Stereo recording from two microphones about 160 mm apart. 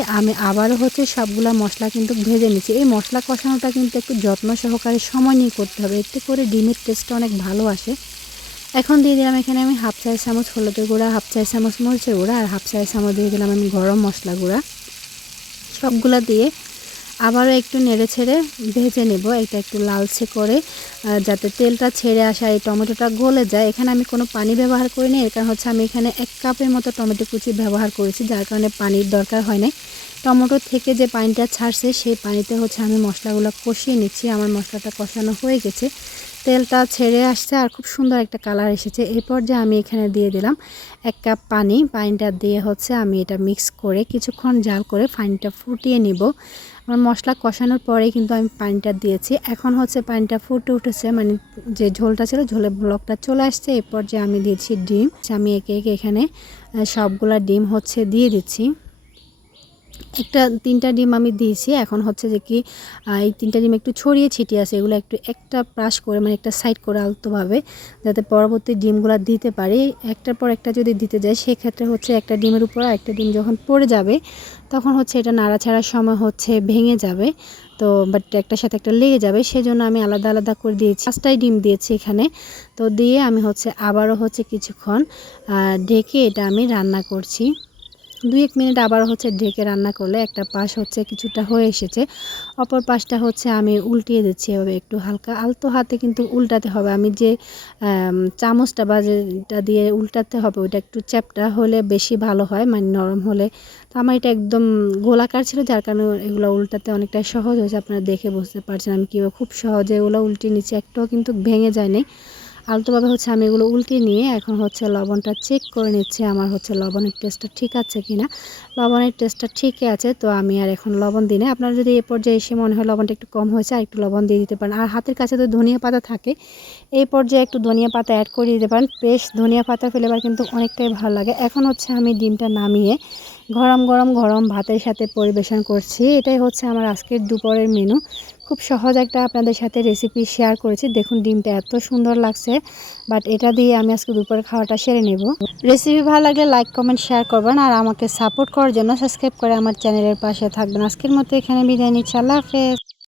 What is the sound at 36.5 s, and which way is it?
A woman's voice, 20° left (ahead or behind).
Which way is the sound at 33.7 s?
20° left (ahead or behind).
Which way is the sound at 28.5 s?
20° left (ahead or behind).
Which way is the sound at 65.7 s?
25° left (ahead or behind).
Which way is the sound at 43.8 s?
25° left (ahead or behind).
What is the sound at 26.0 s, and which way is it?
A woman's voice, 20° left (ahead or behind).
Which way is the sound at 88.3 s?
25° left (ahead or behind).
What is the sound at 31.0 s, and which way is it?
A woman's voice, 20° left (ahead or behind).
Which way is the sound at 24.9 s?
Centre (ahead or behind).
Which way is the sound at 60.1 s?
25° left (ahead or behind).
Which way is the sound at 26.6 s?
Centre (ahead or behind).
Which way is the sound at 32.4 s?
Centre (ahead or behind).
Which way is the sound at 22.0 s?
25° left (ahead or behind).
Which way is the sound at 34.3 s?
Centre (ahead or behind).